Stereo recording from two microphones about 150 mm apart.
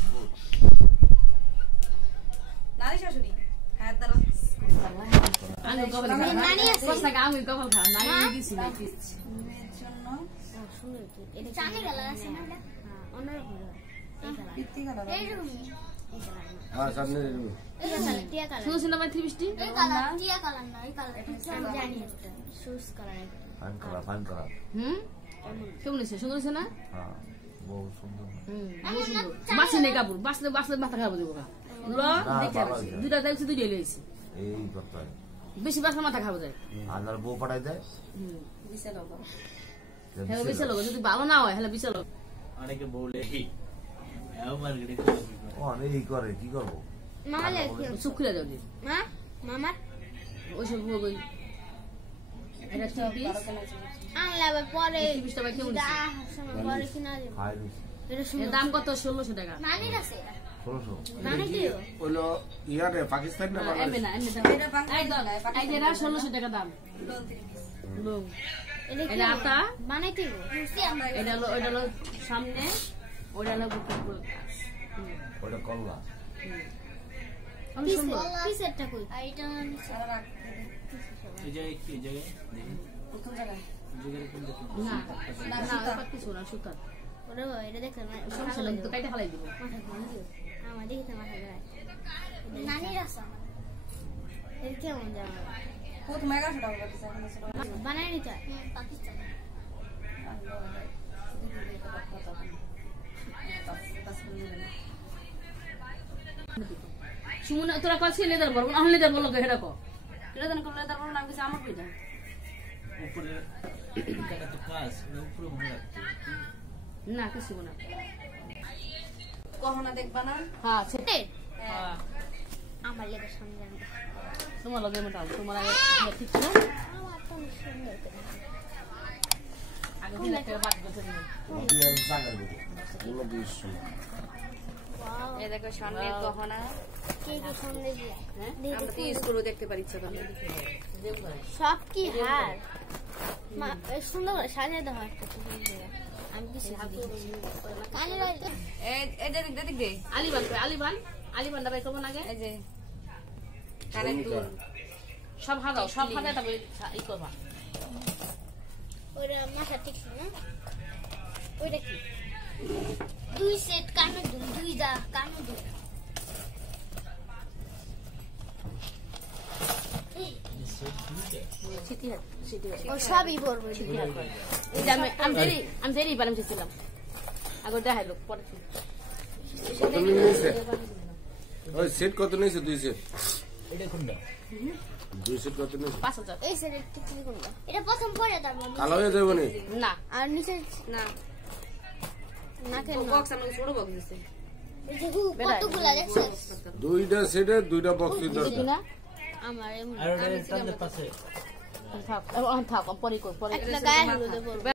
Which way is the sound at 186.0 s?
Centre (ahead or behind).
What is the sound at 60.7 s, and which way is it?
A woman's voice, 35° right (ahead or behind).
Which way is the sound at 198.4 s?
25° left (ahead or behind).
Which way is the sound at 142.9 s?
5° left (ahead or behind).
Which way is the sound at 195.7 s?
35° left (ahead or behind).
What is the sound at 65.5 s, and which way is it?
A woman's voice, 30° right (ahead or behind).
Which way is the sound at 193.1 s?
90° left.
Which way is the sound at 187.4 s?
40° left (ahead or behind).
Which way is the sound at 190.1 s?
20° right (ahead or behind).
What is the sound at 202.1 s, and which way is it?
Speech, 30° left (ahead or behind).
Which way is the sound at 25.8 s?
25° right (ahead or behind).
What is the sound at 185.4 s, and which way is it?
Speech, 30° left (ahead or behind).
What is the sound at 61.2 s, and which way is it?
A woman's voice, 10° right (ahead or behind).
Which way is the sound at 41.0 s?
25° right (ahead or behind).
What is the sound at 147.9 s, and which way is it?
A child's voice, 30° right (ahead or behind).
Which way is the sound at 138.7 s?
70° left (ahead or behind).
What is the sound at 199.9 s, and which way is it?
Speech, 60° left (ahead or behind).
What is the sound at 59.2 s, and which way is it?
A woman's voice, 25° right (ahead or behind).